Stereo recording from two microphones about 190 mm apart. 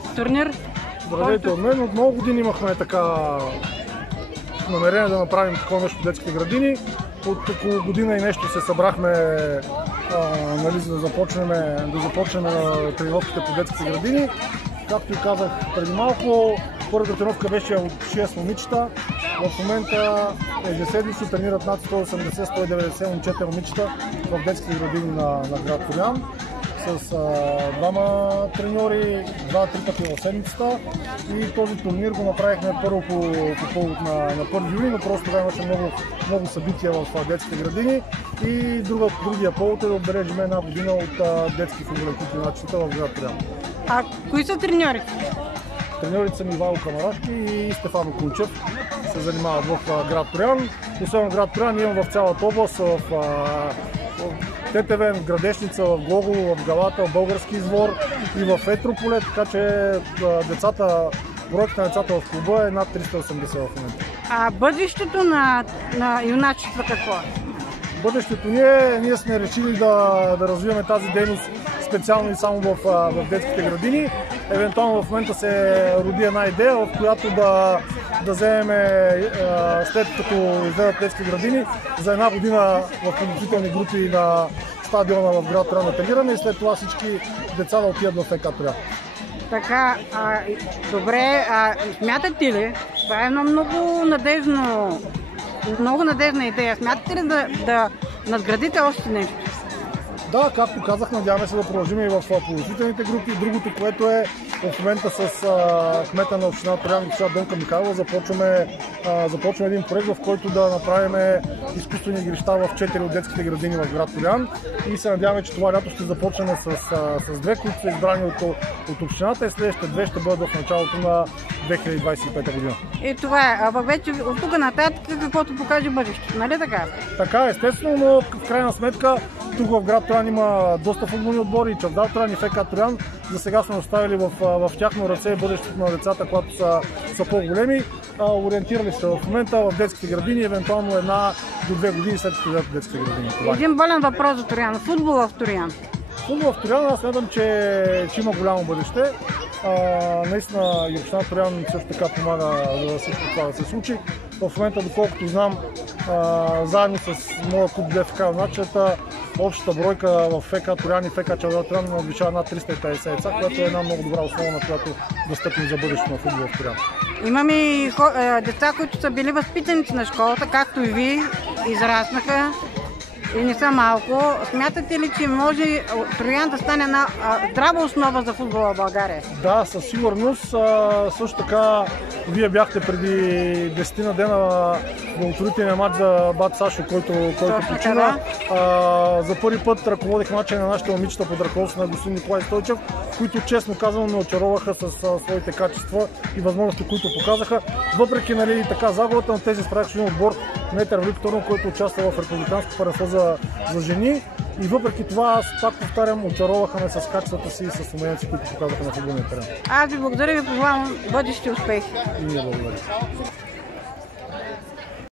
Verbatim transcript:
турнир. Здравейте от мен. От много години имахме така намерение да направим такова нещо в детските градини. От около година и нещо се събрахме, а, нали, за да започнем, да започнем тренировките по детските градини. Както и казах преди малко, първата тренировка беше от шест момичета. В момента ежеседмично тренират над сто и осемдесет до сто и деветдесет момчета и момичета в детските градини на, на град Троян. С а, двама треньори, два-три пъти в седмицата. И този турнир го направихме първо по, по повод на, на първи юли, но просто тогава имаше много, много събития в детските градини. И друга, другия повод е да отбележим една година от а, детски футболен клуб юначета в град Троян. А кои са треньорите? Треньорите са Ивайло Камарашки и Стефано Кунчев. Се занимават в град Троян. Освен в град Троян имам в цялата област, в, в Тетевен, в Градешница, в Глогово, в Галата, в Български извор и в Етрополе, така че децата, броят на децата в клуба е над триста и осемдесет в момента. А бъдещето на, на юначества какво е? Бъдещето ни е, ние сме решили да, да развиваме тази дейност специално и само в, в детските градини. Евентуално в момента се роди една идея, в която да, да вземем, след като изгледат детски градини, за една година в подготвителни групи на стадиона в град Троян на трениране и след това всички деца да отидат в ФК Троян. Така, а, добре, а смятате ли, това е едно много надежно, много надежна идея, смятате ли да, да надградите още нещо? Да, както казах, надяваме се да продължим и в подготвителните групи. Другото, което е в момента с а, кмета на община Троян, госпожа Донка Михайлова, започваме, а, започваме един проект, в който да направим изкуствени игрища в четири от детските градини в град Троян. И се надяваме, че това лято ще започнем с, а, с две, които са избрани от, от общината и следващите две ще бъдат в началото на две хиляди двадесет и пета година. И това е. А вече от тук нататък каквото покаже бъдещето, нали така? Така, естествено, но в крайна сметка тук в град Троян има доста футболни отбори, и Чавдар Троян и ФК Троян. За сега сме оставили в, в тяхно ръце бъдещето на децата, които са, са по-големи. Ориентирали се в момента в детските градини, евентуално една до две години след като идват детските градини. Това. Един болен въпрос за Троян. Футбола в Троян. Футбола в Троян, аз смятам, че, че има голямо бъдеще. А, наистина и община Троян също така помага за всичко това да се случи. В момента, доколкото знам, а, заедно с моя клуб ДФК юначета, общата бройка в ФК Троян и ФК Чавдар Троян надвишава над триста и петдесет деца, което е една много добра основа, на която да стъпим за бъдещето на футбола в Троян. Имаме и деца, които са били възпитаници на школата, както и ви, израснаха и не са малко. Смятате ли, че може Троян да стане една здрава основа за футбола в България? Да, със сигурност. Също така, вие бяхте преди десет дена благотворителния матч за бат Сашо, който, който почина. Да. За първи път ръководих матча на нашите момичета под ръководство на господин Николай Стойчев, които честно казано ме очароваха с своите качества и възможности, които показаха. Въпреки, нали, така загубата на тези справих един отбор Метър Велик Търново, който участва в републиканско първенство за, за жени. И въпреки това, аз пак повтарям, очароваха ме с качествата си и с уменията, които показаха на футболния терен. Аз ви благодаря и ви пожелавам бъдещи успехи. И ние благодаря.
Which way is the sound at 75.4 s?
15° right (ahead or behind).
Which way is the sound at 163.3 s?
55° left (ahead or behind).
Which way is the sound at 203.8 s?
15° right (ahead or behind).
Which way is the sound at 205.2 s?
10° right (ahead or behind).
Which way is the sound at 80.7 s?
15° right (ahead or behind).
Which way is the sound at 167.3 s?
Centre (ahead or behind).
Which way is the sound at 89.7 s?
5° right (ahead or behind).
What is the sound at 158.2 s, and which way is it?
Speech, 5° right (ahead or behind).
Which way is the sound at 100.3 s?
30° right (ahead or behind).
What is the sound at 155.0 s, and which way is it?
Speech, 5° right (ahead or behind).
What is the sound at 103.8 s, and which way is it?
Speech, 15° right (ahead or behind).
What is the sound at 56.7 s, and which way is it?
Speech, 10° right (ahead or behind).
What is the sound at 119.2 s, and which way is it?
Speech, 10° right (ahead or behind).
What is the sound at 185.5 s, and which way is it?
Speech, 5° right (ahead or behind).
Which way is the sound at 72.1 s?
15° right (ahead or behind).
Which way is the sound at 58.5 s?
15° right (ahead or behind).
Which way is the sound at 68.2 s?
15° right (ahead or behind).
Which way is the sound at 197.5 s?
5° right (ahead or behind).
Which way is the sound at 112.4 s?
10° right (ahead or behind).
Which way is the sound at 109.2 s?
10° right (ahead or behind).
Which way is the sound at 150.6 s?
5° right (ahead or behind).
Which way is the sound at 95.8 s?
5° right (ahead or behind).